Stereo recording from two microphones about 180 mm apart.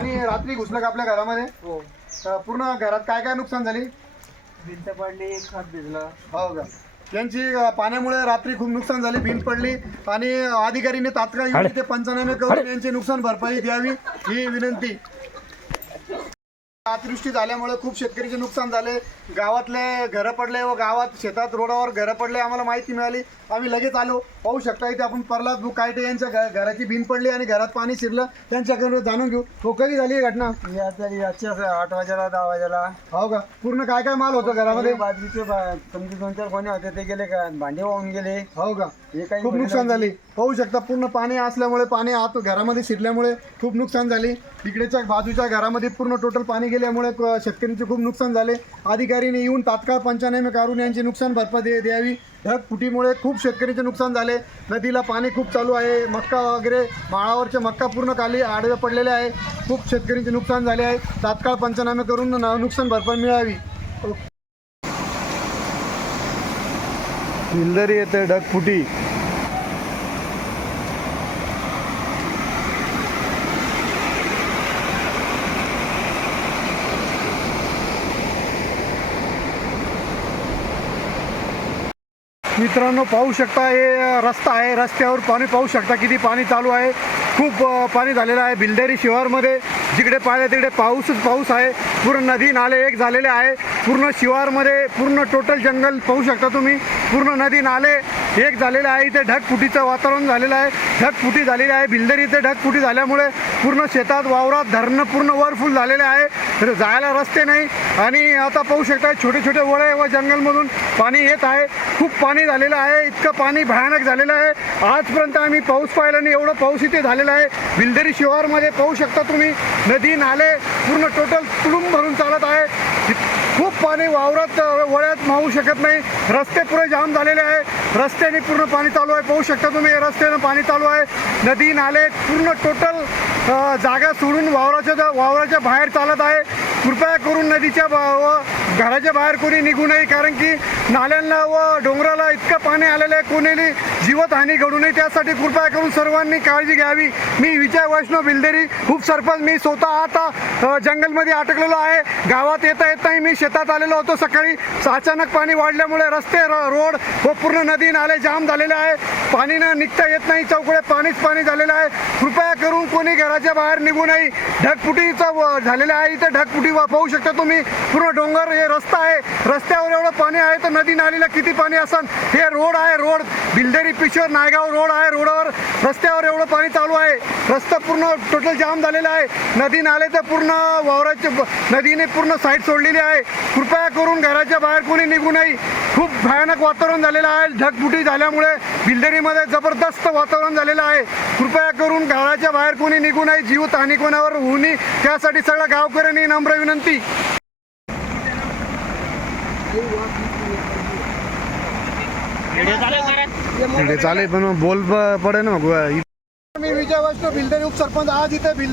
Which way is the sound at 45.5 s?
5° left (ahead or behind).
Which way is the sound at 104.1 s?
20° left (ahead or behind).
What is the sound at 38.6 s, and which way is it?
Speech, 15° left (ahead or behind).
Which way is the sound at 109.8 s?
15° left (ahead or behind).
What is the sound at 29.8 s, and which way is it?
Speech, 15° left (ahead or behind).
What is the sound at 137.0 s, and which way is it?
A man's voice, centre (ahead or behind).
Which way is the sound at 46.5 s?
20° left (ahead or behind).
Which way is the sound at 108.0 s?
Centre (ahead or behind).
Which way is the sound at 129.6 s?
5° left (ahead or behind).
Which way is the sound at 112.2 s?
Centre (ahead or behind).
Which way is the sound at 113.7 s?
Centre (ahead or behind).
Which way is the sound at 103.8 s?
5° right (ahead or behind).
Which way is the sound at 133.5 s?
15° left (ahead or behind).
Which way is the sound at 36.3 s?
5° left (ahead or behind).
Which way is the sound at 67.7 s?
10° right (ahead or behind).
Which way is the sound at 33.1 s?
15° left (ahead or behind).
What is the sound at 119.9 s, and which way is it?
Speech, 25° left (ahead or behind).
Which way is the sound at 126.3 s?
10° left (ahead or behind).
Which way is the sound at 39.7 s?
15° left (ahead or behind).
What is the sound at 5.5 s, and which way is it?
A man's voice, 15° right (ahead or behind).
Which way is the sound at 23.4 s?
25° left (ahead or behind).